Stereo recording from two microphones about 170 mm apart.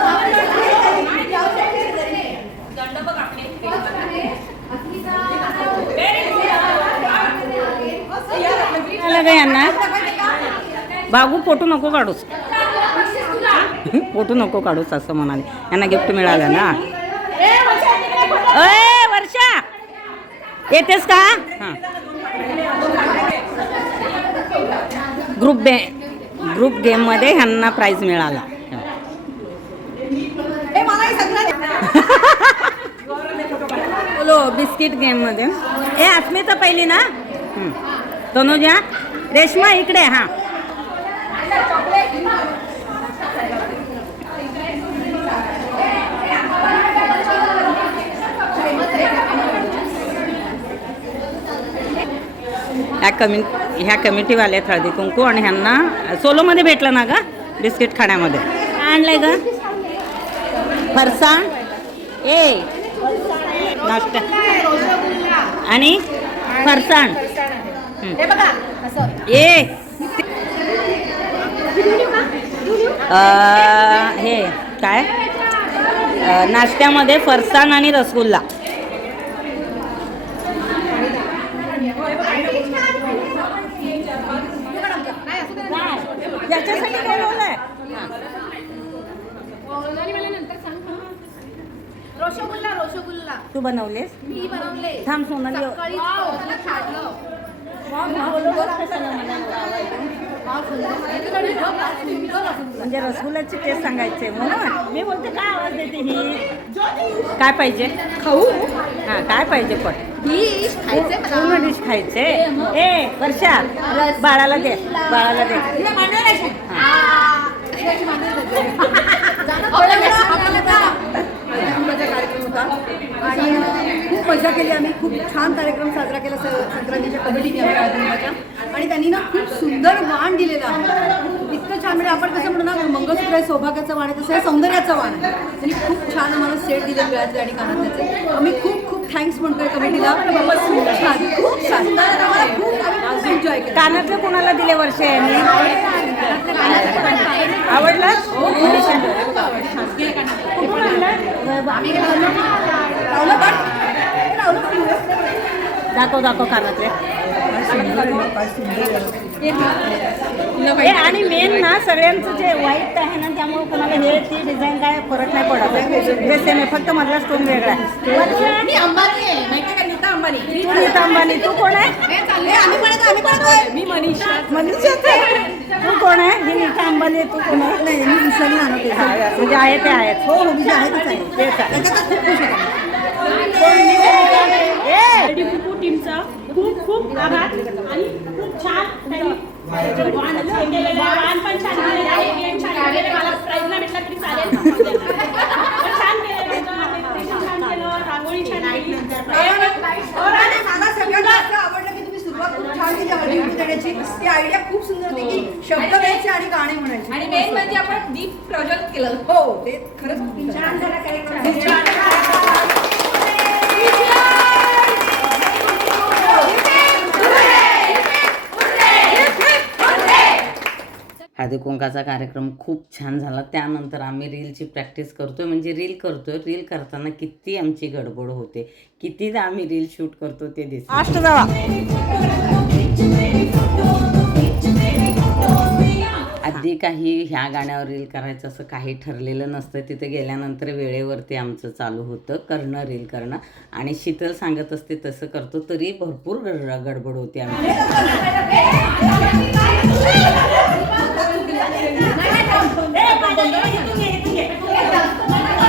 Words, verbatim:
यांना बाबू फोटो नको काढूस फोटो नको काढूस असं म्हणाले. यांना गिफ्ट मिळालं ना. अय वर्षा येतेस का? हां ग्रुप बे ग्रुप गेममध्ये ह्यांना प्राईज मिळाला. बोलो बिस्किट गेममध्ये. ए अस्मिता पहिली ना. तनुजा रेश्मा इकडे. हां ह्या कमी ह्या कमिटीवाले हळदी कुंकू आणि ह्यांना सोलोमध्ये भेटलं ना ग बिस्किट खाण्यामध्ये. आणलंय ग फरसाण ए नाश्ता आणि फरसाण ए हे काय नाश्त्यामध्ये फरसाण आणि रसगुल्ला. तू बनवलेस? मी बनवले. थांब सोनाली म्हणजे रसगुल्ल्याची टेस्ट सांगायचे म्हणून मी बोलते. काय आवाज देते ही? काय पाहिजे खाऊ? हां काय पाहिजे पण डिश खायचे पूर्ण डिश खायचे. ए वर्षा बाळाला दे बाळाला दे. आणि खूप मजा केली आम्ही. खूप छान कार्यक्रम साजरा केला संक्रांतीच्या कमिटीने आणि त्यांनी ना खूप सुंदर वाण दिलेलं आहे. इतकं छान म्हणजे आपण कसं म्हणू ना मंगळसूत्र आहे सौभाग्याचं वाण आहे तसं हे सौंदर्याचं वाण आहे. त्यांनी खूप छान आम्हाला सेट दिले गळ्यातले आणि कानातल्याचे. आम्ही खूप खूप थँक्स म्हणतोय कमिटीला. खूप छान खूप छान खूप एन्जॉय केलं. कानातलं कोणाला दिले वर्षे यांनी? आवडलं? दाखव दाखव कानातले. आणि मेन ना सगळ्यांचं जे व्हाईट आहे ना त्यामुळे कोणाला हे ती डिझाईन काय फरक नाही पडत. हे सेम आहे फक्त मधला स्टोन वेगळा आहे. नीता अंबानी. तू नीता अंबानी. तू कोण आहे? मी मनीषा. मनीषा तू कोण आहे? ही नीता अंबानी. तू कोण आहे? नाही मी विसरली आणते म्हणजे आहे ते आहेत. हो हो म्हणजे आहेतच आहे तेच आहे. टीमचा खूप खूप आभार आणि खूप छान वाण पण छान झालेलं आहे. मला प्राईज नाही भेटला तरी चालेल. छान केलं छान केलं रांगोळी छान आली. मला सगळ्यांना आवडलं की तुम्ही सुरुवात खूप छान केली हळदी देण्याची. ती आयडिया खूप सुंदर होती की शब्द द्यायचे आणि गाणे म्हणायचे आणि मेन म्हणजे आपण दीप प्रोजेक्ट केलं. हो ते खरंच छान झाला कार्यक्रम. हळदी कुंकाचा कार्यक्रम खूप छान झाला. त्यानंतर आम्ही रीलची प्रॅक्टिस करतोय म्हणजे रील करतोय. रील करताना किती आमची गडबड होते कितीदा आम्ही रील शूट करतो ते दिसतं. फास्ट जावा. आधी काही ह्या गाण्यावर रील करायचं असं काही ठरलेलं नसतं. तिथे गेल्यानंतर वेळेवरती आमचं चालू होतं करणं रील करणं आणि शीतल सांगत असते तसं करतो तरी भरपूर गडबड होती आमची.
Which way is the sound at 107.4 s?
10° right (ahead or behind).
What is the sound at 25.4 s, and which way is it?
A woman's voice, centre (ahead or behind).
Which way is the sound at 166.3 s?
15° right (ahead or behind).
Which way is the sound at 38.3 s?
10° left (ahead or behind).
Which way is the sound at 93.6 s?
15° right (ahead or behind).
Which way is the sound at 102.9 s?
15° right (ahead or behind).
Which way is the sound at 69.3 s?
Centre (ahead or behind).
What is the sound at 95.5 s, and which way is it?
Speech, 10° left (ahead or behind).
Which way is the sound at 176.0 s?
15° right (ahead or behind).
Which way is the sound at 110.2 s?
10° left (ahead or behind).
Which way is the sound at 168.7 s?
20° left (ahead or behind).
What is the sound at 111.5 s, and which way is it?
A woman's voice, 15° right (ahead or behind).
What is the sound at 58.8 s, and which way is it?
A woman's voice, 10° right (ahead or behind).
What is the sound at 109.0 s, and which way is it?
A woman's voice, 10° right (ahead or behind).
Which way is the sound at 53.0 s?
Centre (ahead or behind).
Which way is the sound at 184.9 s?
20° right (ahead or behind).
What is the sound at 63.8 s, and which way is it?
Speech, centre (ahead or behind).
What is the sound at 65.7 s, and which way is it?
A woman's voice, centre (ahead or behind).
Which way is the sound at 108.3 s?
10° left (ahead or behind).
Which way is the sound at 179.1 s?
10° right (ahead or behind).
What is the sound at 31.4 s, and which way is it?
Snicker, centre (ahead or behind).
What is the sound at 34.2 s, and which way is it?
A woman's voice, 10° left (ahead or behind).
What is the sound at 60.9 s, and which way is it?
A woman's voice, 20° right (ahead or behind).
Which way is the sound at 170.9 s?
15° right (ahead or behind).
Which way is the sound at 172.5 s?
30° left (ahead or behind).